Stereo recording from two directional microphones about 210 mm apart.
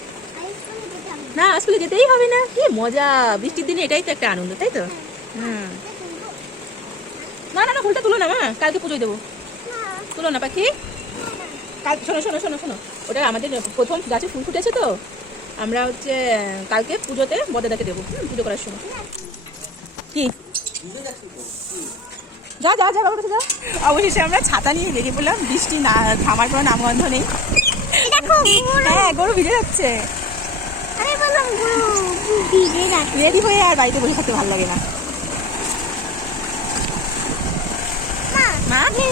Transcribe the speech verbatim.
না স্কুলে যেতেই হবে না, কি মজা, বৃষ্টির দিনে এটাই তো একটা আনন্দ, তাই তো? হুম, না না না ফুলটা তুলো না মা, কালকে পুজোয় দেবো, তুলো না পাখি। কাল শোনো শোনো শোনো শোনো ওটা আমাদের প্রথম গাছে ফুল ফুটেছে তো, আমরা হচ্ছে কালকে পুজোতে বদাদাকে দেবো, পুজো করার সময়। কি যা যা যা বাবা যা। অবশেষে আমরা ছাতা নিয়ে বেরিয়ে পড়লাম, বৃষ্টি না থামার কোনো নামগন্ধ নেই। হ্যাঁ গরু ভিজে যাচ্ছে, রেডি হয়ে আর বাড়িতে বসে থাকতে ভালো লাগে না।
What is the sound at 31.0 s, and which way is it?
Speech, 10° left (ahead or behind).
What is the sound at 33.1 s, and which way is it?
Speech, 15° right (ahead or behind).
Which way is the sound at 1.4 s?
Centre (ahead or behind).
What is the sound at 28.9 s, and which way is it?
Speech, 10° right (ahead or behind).